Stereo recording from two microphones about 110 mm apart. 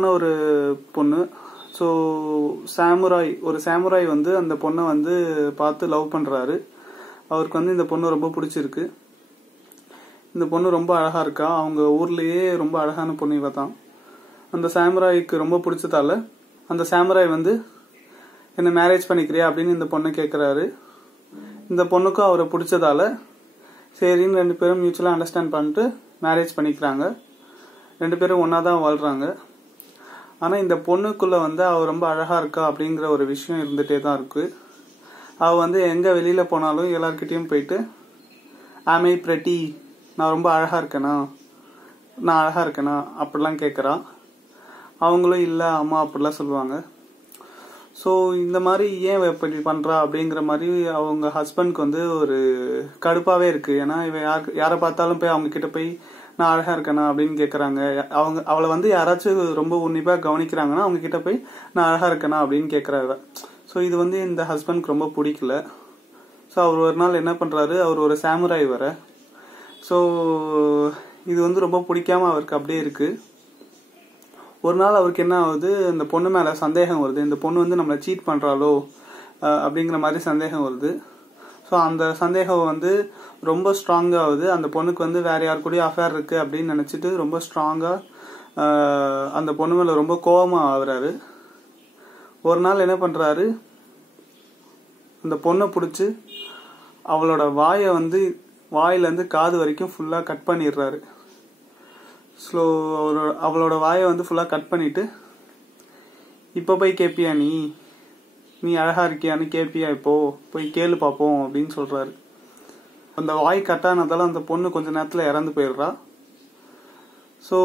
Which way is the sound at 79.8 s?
5° right (ahead or behind).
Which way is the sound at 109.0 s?
25° left (ahead or behind).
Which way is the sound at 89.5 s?
20° left (ahead or behind).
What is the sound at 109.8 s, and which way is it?
Speech, centre (ahead or behind).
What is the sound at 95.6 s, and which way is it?
Speech, 5° right (ahead or behind).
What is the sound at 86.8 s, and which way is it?
Speech, 25° left (ahead or behind).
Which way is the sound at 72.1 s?
Centre (ahead or behind).